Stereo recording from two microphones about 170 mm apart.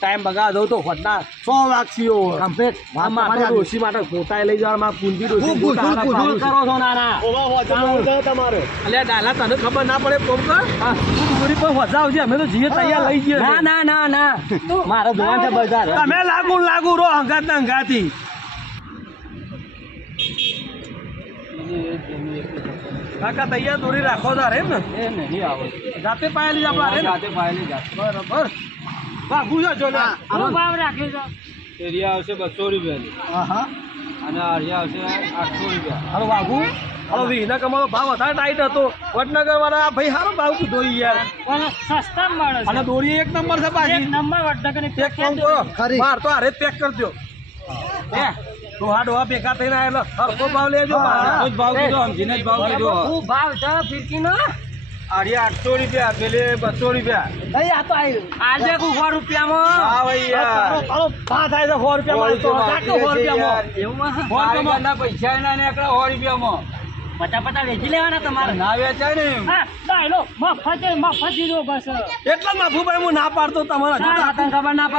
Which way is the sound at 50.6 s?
30° left (ahead or behind).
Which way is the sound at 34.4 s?
30° right (ahead or behind).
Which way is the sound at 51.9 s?
35° right (ahead or behind).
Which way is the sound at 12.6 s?
25° left (ahead or behind).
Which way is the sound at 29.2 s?
10° right (ahead or behind).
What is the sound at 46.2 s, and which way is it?
A man's voice, 15° right (ahead or behind).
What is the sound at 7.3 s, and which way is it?
Speech, 40° left (ahead or behind).